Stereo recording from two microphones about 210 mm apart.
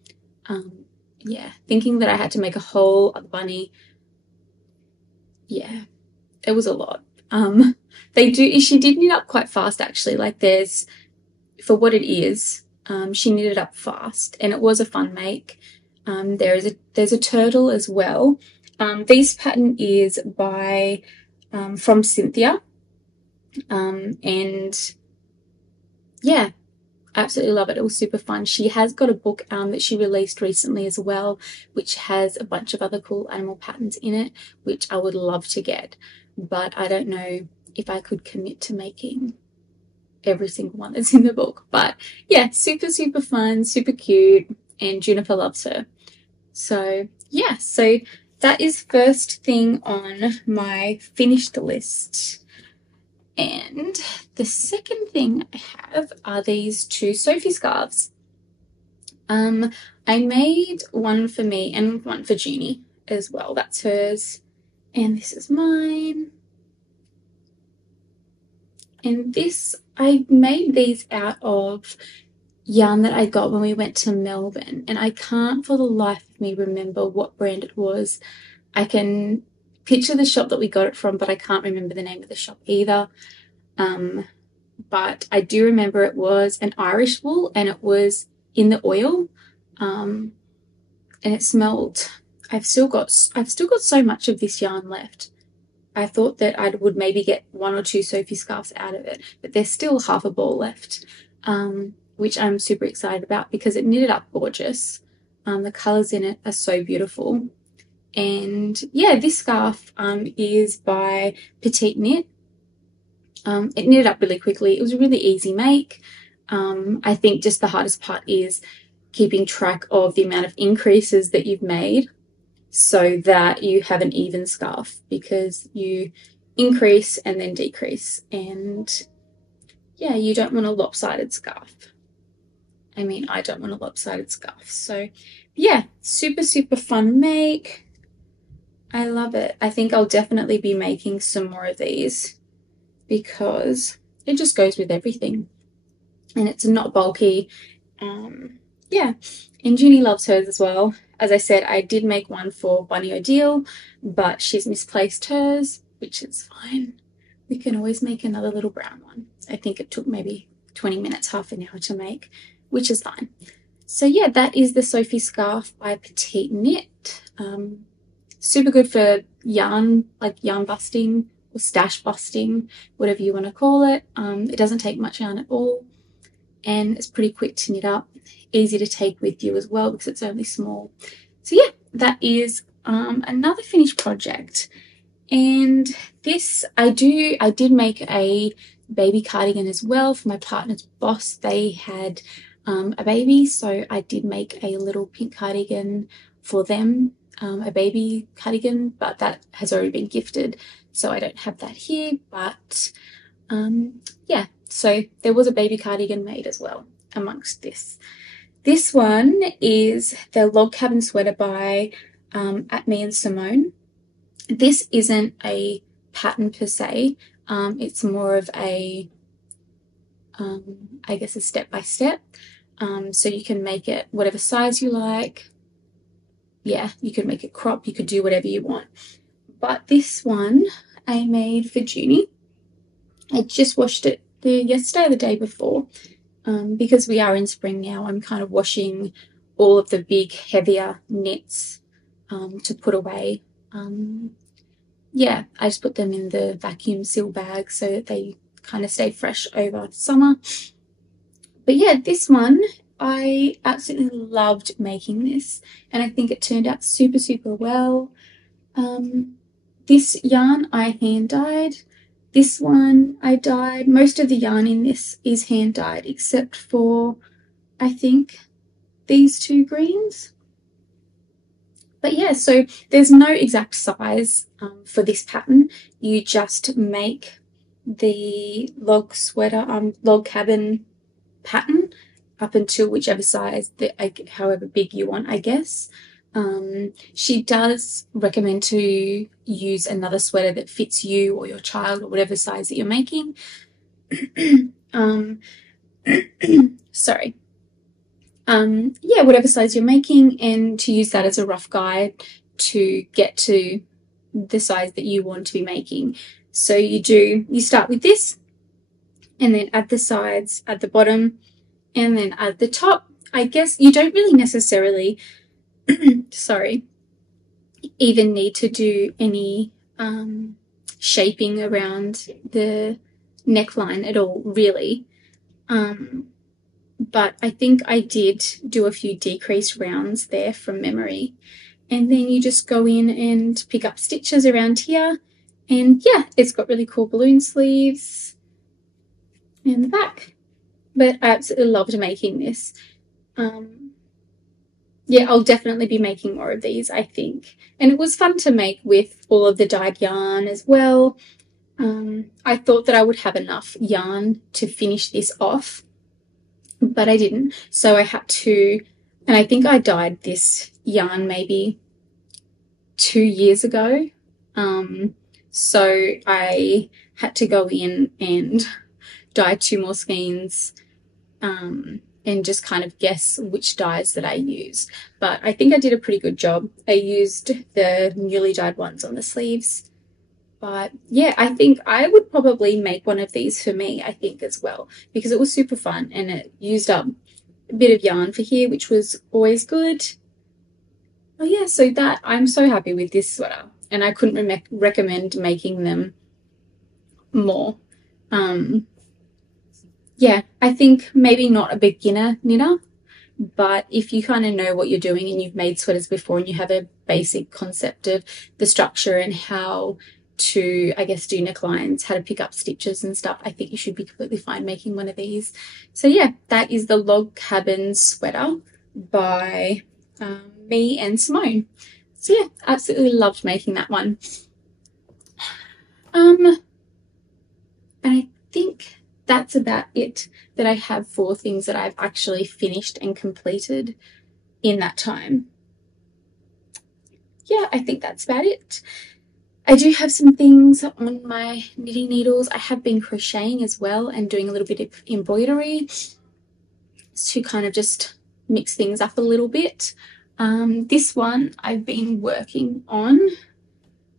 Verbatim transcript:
Um, yeah, thinking that I had to make a whole other bunny. Yeah, it was a lot. Um, they do, she did knit up quite fast actually. Like there's, for what it is, um, she knitted up fast and it was a fun make. Um, there is a, there's a turtle as well. Um, this pattern is by, um, from Cynthia. Um, and yeah, absolutely love it. It was super fun. She has got a book um, that she released recently as well, which has a bunch of other cool animal patterns in it, which I would love to get. But I don't know if I could commit to making every single one that's in the book. But yeah, super, super fun, super cute, and Juniper loves her. So yeah, so that is first thing on my finished list. And the second thing I have are these two Sophie scarves. Um, I made one for me and one for Junie as well. That's hers. And this is mine. And this, I made these out of yarn that I got when we went to Melbourne. And I can't for the life of me remember what brand it was. I can picture the shop that we got it from, but I can't remember the name of the shop either. Um, but I do remember it was an Irish wool and it was in the oil. Um, and it smelled, I've still got, I've still got so much of this yarn left. I thought that I would maybe get one or two Sophie scarves out of it, but there's still half a ball left, um, which I'm super excited about because it knitted up gorgeous. Um, the colours in it are so beautiful. And yeah, this scarf um, is by Petite Knit. Um, it knitted up really quickly. It was a really easy make. Um, I think just the hardest part is keeping track of the amount of increases that you've made so that you have an even scarf, because you increase and then decrease. And yeah, you don't want a lopsided scarf. I mean, I don't want a lopsided scarf. So yeah, super, super fun make. I love it. I think I'll definitely be making some more of these because it just goes with everything. And it's not bulky. Um, yeah, and Junie loves hers as well. As I said, I did make one for Bunny Odile, but she's misplaced hers, which is fine. We can always make another little brown one. I think it took maybe twenty minutes, half an hour to make, which is fine. So yeah, that is the Sophie scarf by Petite Knit. Um, super good for yarn, like yarn busting or stash busting, whatever you want to call it. Um, it doesn't take much yarn at all. And it's pretty quick to knit up, easy to take with you as well because it's only small. So yeah, that is um, another finished project. And this, I do, I did make a baby cardigan as well for my partner's boss. They had um, a baby, so I did make a little pink cardigan for them, um, a baby cardigan, but that has already been gifted, so I don't have that here. But um, yeah. So there was a baby cardigan made as well amongst this. This one is the Log Cabin Sweater by um, At Me and Simone. This isn't a pattern per se. Um, it's more of a, um, I guess, a step-by-step. Um, so you can make it whatever size you like. Yeah, you could make it crop. You could do whatever you want. But this one I made for Junie. I just washed it the yesterday or the day before, um, because we are in spring now. I'm kind of washing all of the big heavier knits um, to put away. Um, yeah, I just put them in the vacuum seal bag so that they kind of stay fresh over summer. But yeah, this one, I absolutely loved making this, and I think it turned out super, super well. Um, this yarn I hand dyed. This one I dyed. Most of the yarn in this is hand dyed, except for, I think, these two greens. But yeah, so there's no exact size um, for this pattern. You just make the log sweater, um, log cabin pattern up until whichever size, that, however big you want, I guess. Um, she does recommend to use another sweater that fits you or your child or whatever size that you're making. um, sorry. Um, yeah, whatever size you're making, and to use that as a rough guide to get to the size that you want to be making. So you do, you start with this, and then add the sides at the bottom, and then at the top. I guess you don't really necessarily, sorry, even need to do any um, shaping around the neckline at all, really. Um, but I think I did do a few decreased rounds there from memory. And then you just go in and pick up stitches around here. And yeah, it's got really cool balloon sleeves in the back. But I absolutely loved making this. Um, yeah, I'll definitely be making more of these, I think. And it was fun to make with all of the dyed yarn as well. Um, I thought that I would have enough yarn to finish this off, but I didn't. So I had to, and I think I dyed this yarn maybe two years ago. Um, so I had to go in and dye two more skeins um, and just kind of guess which dyes that I used. But I think I did a pretty good job. I used the newly dyed ones on the sleeves. But yeah, I think I would probably make one of these for me, I think, as well, because it was super fun and it used up a bit of yarn for here, which was always good. Oh yeah, so that, I'm so happy with this sweater, and I couldn't re recommend making them more. Um, yeah, I think maybe not a beginner knitter, but if you kind of know what you're doing and you've made sweaters before and you have a basic concept of the structure and how to, I guess, do necklines, how to pick up stitches and stuff, I think you should be completely fine making one of these. So yeah, that is the Log Cabin sweater by um, me and Simone. So yeah, absolutely loved making that one. Um, and I think that's about it that I have for things that I've actually finished and completed in that time. Yeah, I think that's about it. I do have some things on my knitting needles. I have been crocheting as well and doing a little bit of embroidery to kind of just mix things up a little bit. Um, this one I've been working on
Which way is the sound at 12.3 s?
Centre (ahead or behind).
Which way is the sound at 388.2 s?
Centre (ahead or behind).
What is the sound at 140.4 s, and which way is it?
Speech, centre (ahead or behind).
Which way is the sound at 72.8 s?
5° left (ahead or behind).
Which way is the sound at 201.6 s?
Centre (ahead or behind).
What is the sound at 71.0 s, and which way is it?
A woman's voice, 20° left (ahead or behind).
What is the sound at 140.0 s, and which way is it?
Speech, 20° left (ahead or behind).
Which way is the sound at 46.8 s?
5° left (ahead or behind).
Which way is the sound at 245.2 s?
20° left (ahead or behind).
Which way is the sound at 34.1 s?
Centre (ahead or behind).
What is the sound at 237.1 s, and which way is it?
A woman's voice, 20° left (ahead or behind).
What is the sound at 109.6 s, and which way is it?
Speech, centre (ahead or behind).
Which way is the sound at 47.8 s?
Centre (ahead or behind).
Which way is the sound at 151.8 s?
Centre (ahead or behind).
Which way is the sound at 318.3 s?
Centre (ahead or behind).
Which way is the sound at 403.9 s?
Centre (ahead or behind).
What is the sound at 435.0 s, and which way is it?
Speech, centre (ahead or behind).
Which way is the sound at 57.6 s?
20° left (ahead or behind).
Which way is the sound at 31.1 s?
20° left (ahead or behind).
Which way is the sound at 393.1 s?
Centre (ahead or behind).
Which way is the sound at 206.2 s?
5° left (ahead or behind).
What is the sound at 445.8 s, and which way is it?
A woman's voice, centre (ahead or behind).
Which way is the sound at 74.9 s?
20° left (ahead or behind).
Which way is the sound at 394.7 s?
15° left (ahead or behind).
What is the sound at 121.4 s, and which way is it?
Speech, centre (ahead or behind).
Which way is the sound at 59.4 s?
Centre (ahead or behind).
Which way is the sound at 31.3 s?
Centre (ahead or behind).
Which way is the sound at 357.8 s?
15° left (ahead or behind).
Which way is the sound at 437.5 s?
Centre (ahead or behind).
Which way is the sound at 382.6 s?
20° left (ahead or behind).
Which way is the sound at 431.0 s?
Centre (ahead or behind).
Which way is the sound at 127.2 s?
15° left (ahead or behind).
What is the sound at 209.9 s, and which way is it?
Speech, centre (ahead or behind).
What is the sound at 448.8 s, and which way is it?
Speech, 15° left (ahead or behind).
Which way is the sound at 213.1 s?
Centre (ahead or behind).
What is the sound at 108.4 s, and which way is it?
Speech, centre (ahead or behind).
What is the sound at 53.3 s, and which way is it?
Burping, centre (ahead or behind).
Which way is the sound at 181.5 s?
15° left (ahead or behind).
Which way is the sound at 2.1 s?
Centre (ahead or behind).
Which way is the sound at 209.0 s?
20° left (ahead or behind).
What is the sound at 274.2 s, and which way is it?
A woman's voice, centre (ahead or behind).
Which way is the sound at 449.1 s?
Centre (ahead or behind).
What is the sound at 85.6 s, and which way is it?
Speech, 5° left (ahead or behind).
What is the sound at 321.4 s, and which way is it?
A woman's voice, 20° left (ahead or behind).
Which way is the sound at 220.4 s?
Centre (ahead or behind).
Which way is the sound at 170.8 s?
Centre (ahead or behind).